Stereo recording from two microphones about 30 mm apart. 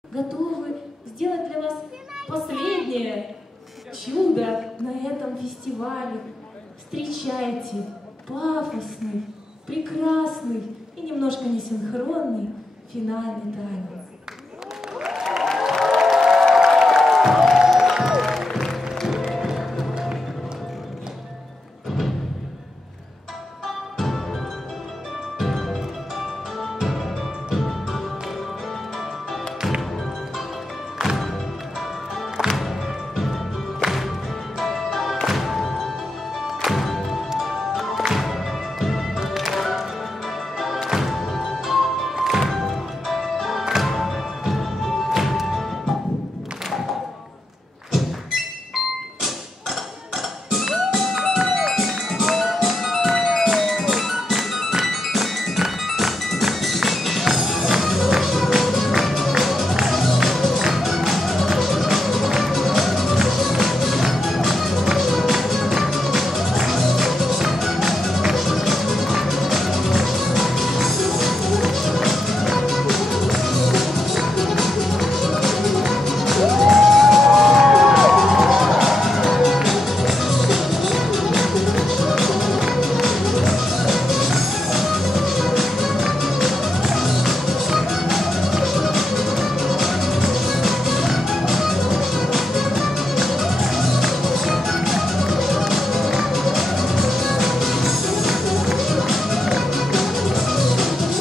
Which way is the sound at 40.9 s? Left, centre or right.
Centre.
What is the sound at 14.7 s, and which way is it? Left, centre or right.
Applause, centre.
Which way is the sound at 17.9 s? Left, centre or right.
Centre.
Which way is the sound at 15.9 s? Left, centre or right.
Centre.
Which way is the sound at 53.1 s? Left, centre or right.
Centre.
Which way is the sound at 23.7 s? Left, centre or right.
Centre.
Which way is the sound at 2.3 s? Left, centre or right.
Centre.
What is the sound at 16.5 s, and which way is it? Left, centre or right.
Music, centre.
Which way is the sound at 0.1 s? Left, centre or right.
Centre.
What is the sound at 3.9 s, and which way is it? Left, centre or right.
A woman's voice, centre.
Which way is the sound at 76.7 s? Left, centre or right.
Centre.